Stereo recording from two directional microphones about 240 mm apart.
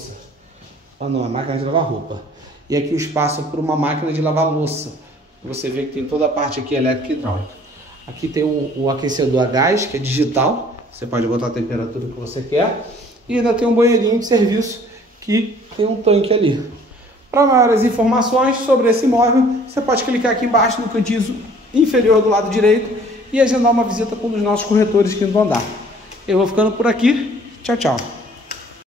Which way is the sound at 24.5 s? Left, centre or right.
Centre.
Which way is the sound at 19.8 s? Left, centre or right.
Centre.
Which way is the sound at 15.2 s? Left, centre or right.
Centre.